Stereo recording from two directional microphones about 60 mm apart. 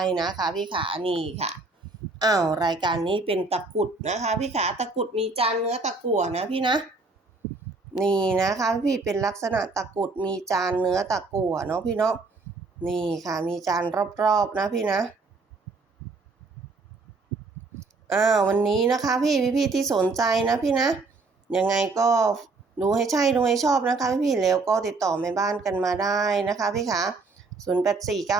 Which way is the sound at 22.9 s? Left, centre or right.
Centre.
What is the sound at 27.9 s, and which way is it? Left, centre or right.
Speech, centre.